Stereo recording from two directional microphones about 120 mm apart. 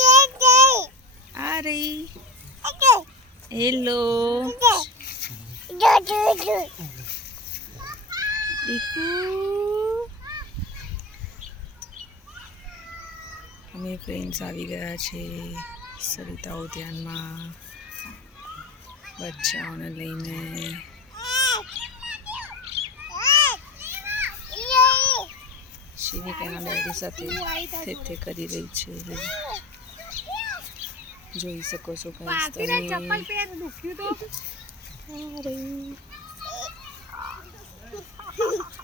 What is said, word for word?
आ रही। हेलो અમે ફ્રેન્ડ્સ આવી ગયા છે સરિતા ઉદ્યાનમાં બચ્ચાઓને લઈને। શિવિકાના ડેડી સાથે થે કરી રહી છે, જોઈ શકો છો ગાઈસ તમે। ચપ્પલ પહેર દુખ્યું તો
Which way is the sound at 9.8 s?
30° right (ahead or behind).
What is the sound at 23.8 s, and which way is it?
Children playing, 20° right (ahead or behind).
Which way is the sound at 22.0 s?
10° right (ahead or behind).